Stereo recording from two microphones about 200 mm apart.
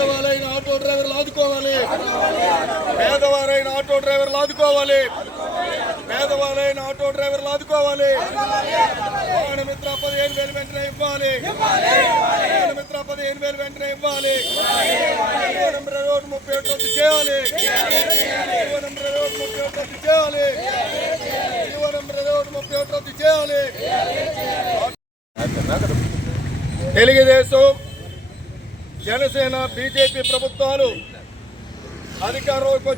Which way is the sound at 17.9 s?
55° right (ahead or behind).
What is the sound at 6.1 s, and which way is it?
A man's voice, 10° right (ahead or behind).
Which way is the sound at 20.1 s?
20° left (ahead or behind).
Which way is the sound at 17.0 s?
5° right (ahead or behind).